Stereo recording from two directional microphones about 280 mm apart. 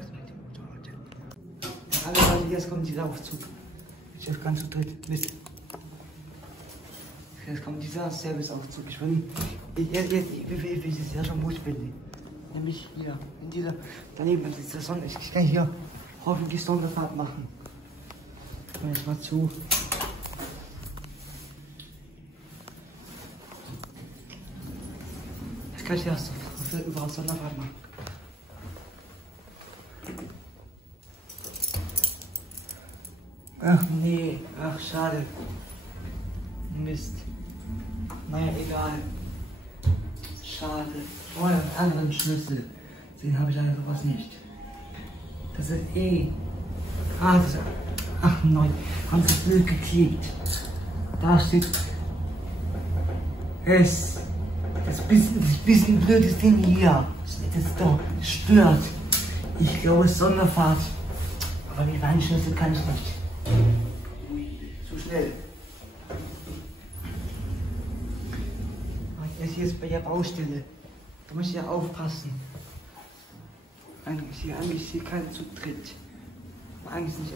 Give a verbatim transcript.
Alle Leute, jetzt kommen dieser Aufzug. Ich bin ganz zu dritt. Mist. Jetzt kommt dieser Serviceaufzug. Ich bin. Jetzt, jetzt, wie ich es ja schon, wo ich bin. Nämlich hier. In dieser. Daneben ist der Sonne. Ich, ich kann hier hoffentlich Sonderfahrt machen. Ich jetzt mal zu. Jetzt kann ich ja so, überall Sonderfahrt machen. Ach nee, ach schade. Mist. Naja, egal. Schade. Oh, einen anderen Schlüssel. Den habe ich leider sowas nicht. Das ist eh. Ah, das ist. Ach nein. Haben Sie das Bild geklickt? Da steht. Es. Das bisschen, das bisschen blödes Ding hier. Das ist doch. Das stört. Ich glaube, es ist Sonderfahrt. Aber die Weinschlüssel kann ich nicht. Zu schnell. Jetzt hier ist bei der Baustelle. Da muss ich ja aufpassen. Eigentlich hier, eigentlich hier kein Zutritt. Eigentlich nicht.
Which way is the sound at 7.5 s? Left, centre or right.
Centre.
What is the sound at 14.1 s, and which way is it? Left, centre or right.
A man's voice, centre.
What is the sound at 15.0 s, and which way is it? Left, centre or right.
A man's voice, centre.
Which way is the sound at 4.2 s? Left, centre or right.
Centre.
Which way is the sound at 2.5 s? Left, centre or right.
Centre.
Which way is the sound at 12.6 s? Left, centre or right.
Centre.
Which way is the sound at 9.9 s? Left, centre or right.
Centre.